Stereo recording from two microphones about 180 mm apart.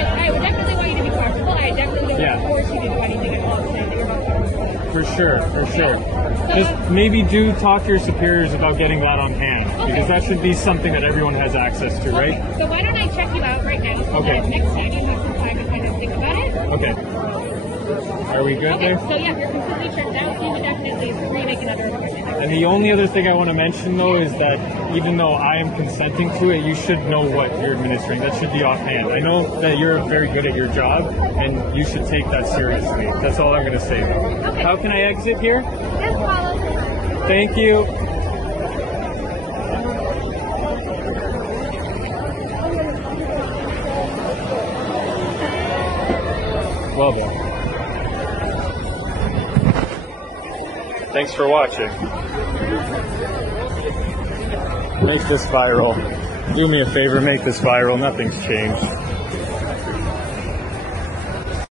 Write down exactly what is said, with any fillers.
I would definitely want you to be comfortable. I definitely don't yeah. force you to do anything at all today that you're not comfortable. For sure, for sure. So, just maybe do talk to your superiors about getting that on hand, okay. because that should be something that everyone has access to, okay. right? So why don't I check you out right now, so okay. that next time you have some time to kind of think about it. Okay. Are we good okay. there? So yeah, you're completely checked out, so you would definitely remake another appointment. And the only other thing I want to mention though is that even though I am consenting to it, you should know what you're administering. That should be offhand. I know that you're very good at your job, and you should take that seriously. That's all I'm going to say though. Okay. How can I exit here? Just follow the line. Thank you. Well done. Thanks for watching. Make this viral. Do me a favor, make this viral. Nothing's changed.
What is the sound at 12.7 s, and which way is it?
Speech, 40° left (ahead or behind).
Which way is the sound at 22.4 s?
50° left (ahead or behind).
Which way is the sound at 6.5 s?
45° left (ahead or behind).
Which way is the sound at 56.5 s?
30° left (ahead or behind).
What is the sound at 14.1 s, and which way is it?
Speech, 50° left (ahead or behind).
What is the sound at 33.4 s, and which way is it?
Speech, 60° left (ahead or behind).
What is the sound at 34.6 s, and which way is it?
Speech, 50° left (ahead or behind).